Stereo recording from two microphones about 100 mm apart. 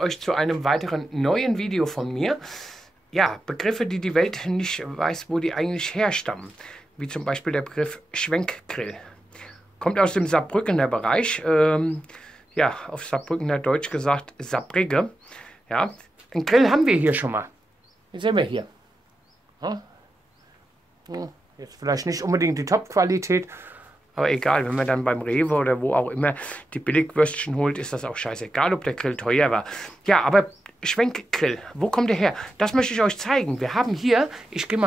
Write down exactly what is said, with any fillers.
euch zu einem weiteren neuen Video von mir. Ja, Begriffe, die die Welt nicht weiß, wo die eigentlich herstammen. Wie zum Beispiel der Begriff Schwenkgrill. Kommt aus dem Saarbrückener Bereich. Ähm, ja, auf Saarbrückener Deutsch gesagt Saarbrigge. Ja, einen Grill haben wir hier schon mal. Den sehen wir hier. Ja. Jetzt vielleicht nicht unbedingt die Top-Qualität. Aber egal, wenn man dann beim Rewe oder wo auch immer die Billigwürstchen holt, ist das auch scheißegal, ob der Grill teuer war. Ja, aber Schwenkgrill, wo kommt der her? Das möchte ich euch zeigen. Wir haben hier, ich gehe mal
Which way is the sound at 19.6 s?
40° right (ahead or behind).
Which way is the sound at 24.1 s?
5° left (ahead or behind).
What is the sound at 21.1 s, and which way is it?
Speech, 40° right (ahead or behind).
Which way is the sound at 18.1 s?
55° right (ahead or behind).